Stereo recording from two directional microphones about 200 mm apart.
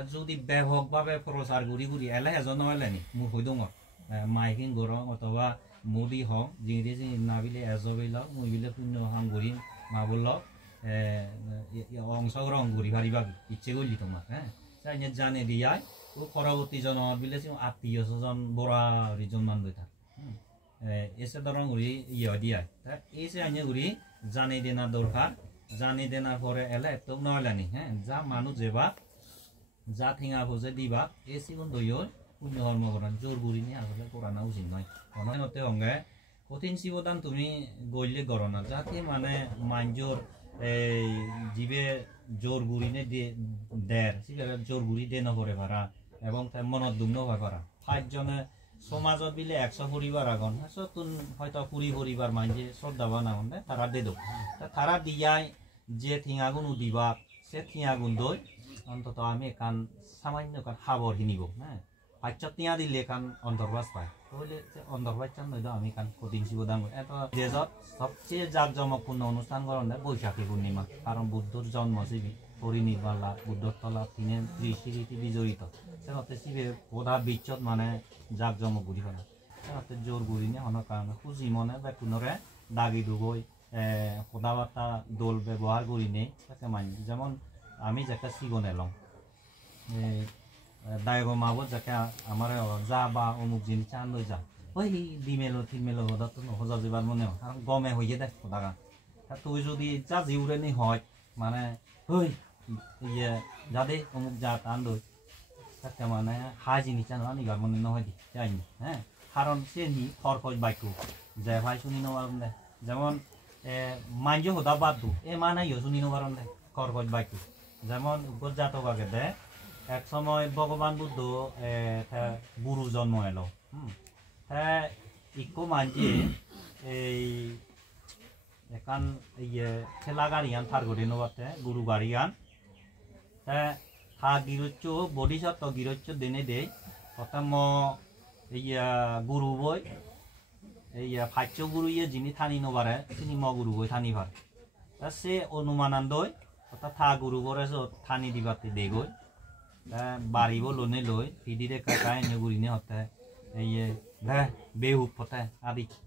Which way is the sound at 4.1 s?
55° left (ahead or behind).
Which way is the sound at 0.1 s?
55° left (ahead or behind).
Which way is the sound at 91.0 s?
15° left (ahead or behind).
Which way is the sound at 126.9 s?
10° left (ahead or behind).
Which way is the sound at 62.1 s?
15° left (ahead or behind).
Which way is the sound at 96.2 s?
10° left (ahead or behind).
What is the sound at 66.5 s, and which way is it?
Speech, 15° left (ahead or behind).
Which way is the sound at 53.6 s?
25° left (ahead or behind).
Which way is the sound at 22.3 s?
55° left (ahead or behind).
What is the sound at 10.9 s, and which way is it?
A man's voice, 55° left (ahead or behind).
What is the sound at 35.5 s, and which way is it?
Speech, 55° left (ahead or behind).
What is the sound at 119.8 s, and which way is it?
A man's voice, 10° left (ahead or behind).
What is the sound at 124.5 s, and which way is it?
A man's voice, 10° left (ahead or behind).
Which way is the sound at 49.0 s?
35° left (ahead or behind).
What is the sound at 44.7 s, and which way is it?
A man's voice, 40° left (ahead or behind).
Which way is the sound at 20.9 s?
55° left (ahead or behind).